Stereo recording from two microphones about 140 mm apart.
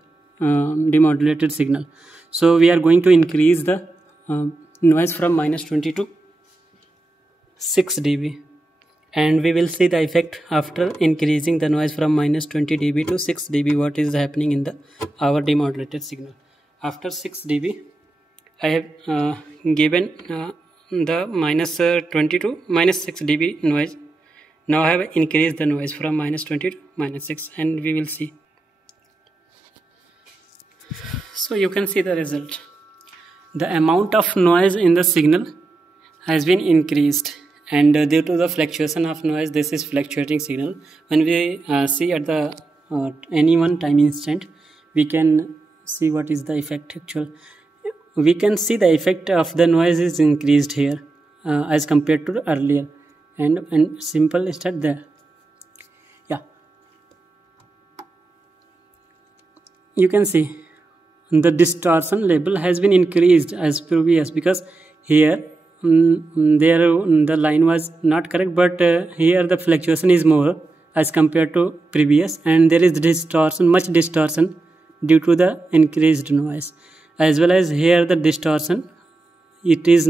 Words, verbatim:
uh, demodulated signal. So we are going to increase the uh, noise from minus twenty to six D B, and we will see the effect after increasing the noise from minus twenty D B to six D B. What is happening in the our demodulated signal after six D B? I have uh, given uh, the minus uh, twenty to minus six D B noise. Now I have increased the noise from minus twenty to minus six, and we will see. So you can see the result. The amount of noise in the signal has been increased, and uh, due to the fluctuation of noise, this is fluctuating signal. When we uh, see at the uh, any one time instant, we can see what is the effect actual. We can see the effect of the noise is increased here uh, as compared to earlier, and and simple start there. Yeah, you can see the distortion level has been increased as previous, because here um, there um, the line was not correct, but uh, here the fluctuation is more as compared to previous, and there is distortion, much distortion due to the increased noise, as well as here the distortion, it is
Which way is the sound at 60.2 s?
15° right (ahead or behind).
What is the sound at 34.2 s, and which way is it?
Speech, 10° left (ahead or behind).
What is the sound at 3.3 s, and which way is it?
Speech, 10° left (ahead or behind).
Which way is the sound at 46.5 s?
5° right (ahead or behind).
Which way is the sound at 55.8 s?
15° right (ahead or behind).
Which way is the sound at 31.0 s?
Centre (ahead or behind).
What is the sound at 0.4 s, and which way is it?
Speech, 15° left (ahead or behind).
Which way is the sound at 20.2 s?
5° left (ahead or behind).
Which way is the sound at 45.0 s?
15° right (ahead or behind).